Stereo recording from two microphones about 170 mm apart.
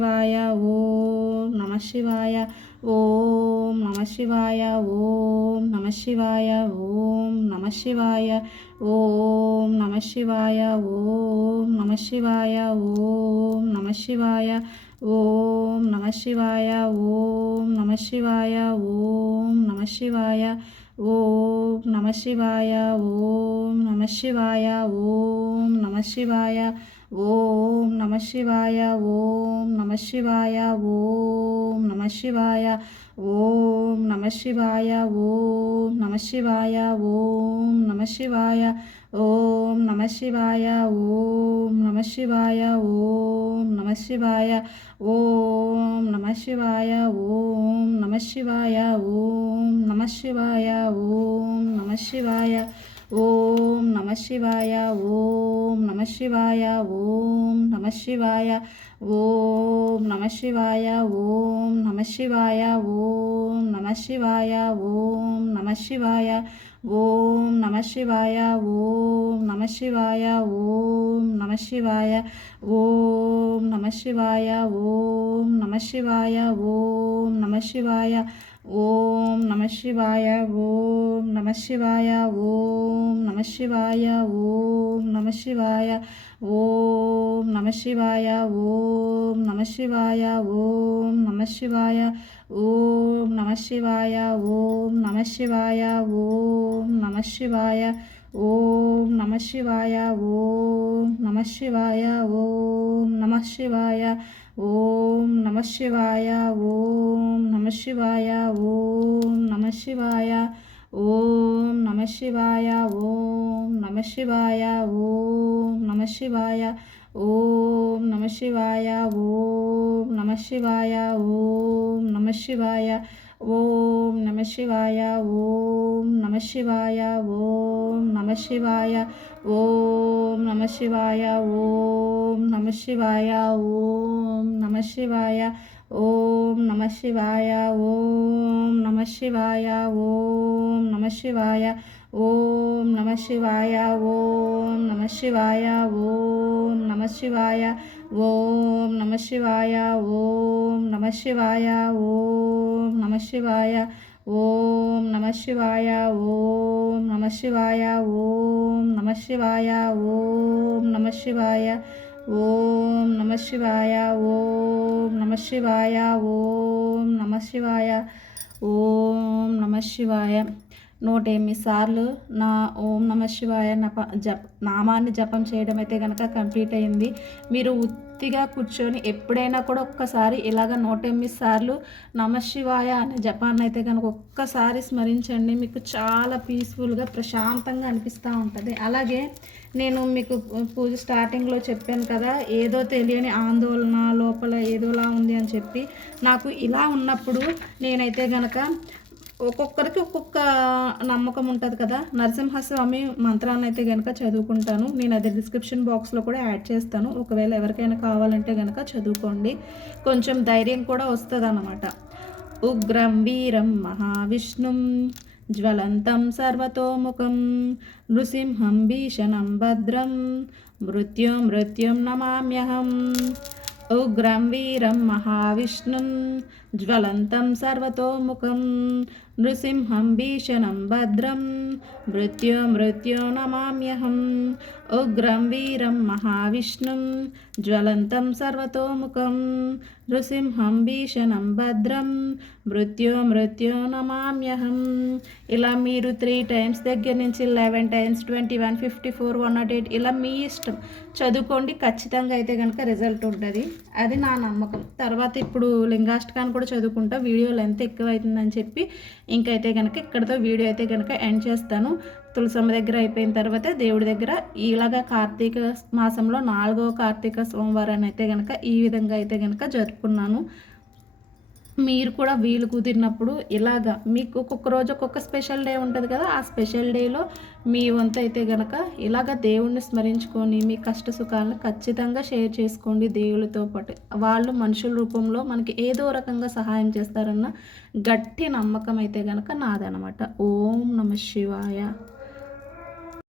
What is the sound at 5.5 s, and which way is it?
Mantra, 40° right (ahead or behind).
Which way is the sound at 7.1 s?
40° right (ahead or behind).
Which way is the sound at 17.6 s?
40° right (ahead or behind).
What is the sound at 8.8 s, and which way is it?
Mantra, 45° right (ahead or behind).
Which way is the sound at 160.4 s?
45° right (ahead or behind).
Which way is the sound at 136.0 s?
45° right (ahead or behind).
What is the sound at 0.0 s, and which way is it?
Speech, 40° right (ahead or behind).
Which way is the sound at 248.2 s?
40° right (ahead or behind).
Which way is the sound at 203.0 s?
40° right (ahead or behind).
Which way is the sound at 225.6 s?
40° right (ahead or behind).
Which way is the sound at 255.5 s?
25° right (ahead or behind).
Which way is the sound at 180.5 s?
35° right (ahead or behind).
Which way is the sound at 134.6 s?
45° right (ahead or behind).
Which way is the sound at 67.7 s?
45° right (ahead or behind).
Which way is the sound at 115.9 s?
45° right (ahead or behind).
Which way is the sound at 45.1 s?
50° right (ahead or behind).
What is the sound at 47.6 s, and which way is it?
Speech, 50° right (ahead or behind).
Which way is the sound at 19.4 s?
40° right (ahead or behind).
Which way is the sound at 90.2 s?
45° right (ahead or behind).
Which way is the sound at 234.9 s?
45° right (ahead or behind).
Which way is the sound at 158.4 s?
50° right (ahead or behind).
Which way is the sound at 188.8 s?
50° right (ahead or behind).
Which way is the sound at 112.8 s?
40° right (ahead or behind).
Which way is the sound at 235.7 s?
40° right (ahead or behind).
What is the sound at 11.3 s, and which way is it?
Speech, 40° right (ahead or behind).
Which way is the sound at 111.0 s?
35° right (ahead or behind).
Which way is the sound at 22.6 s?
40° right (ahead or behind).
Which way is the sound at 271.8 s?
35° right (ahead or behind).